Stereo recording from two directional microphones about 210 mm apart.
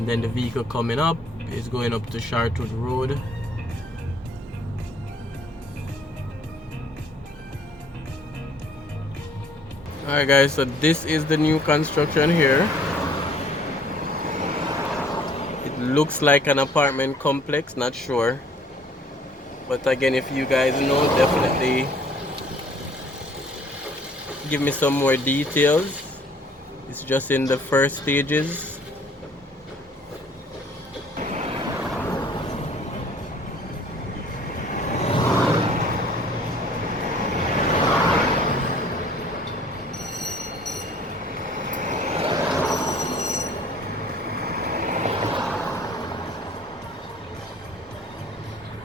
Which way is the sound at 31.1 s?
30° right (ahead or behind).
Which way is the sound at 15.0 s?
20° left (ahead or behind).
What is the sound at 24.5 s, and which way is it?
Speech, 5° left (ahead or behind).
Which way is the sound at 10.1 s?
5° left (ahead or behind).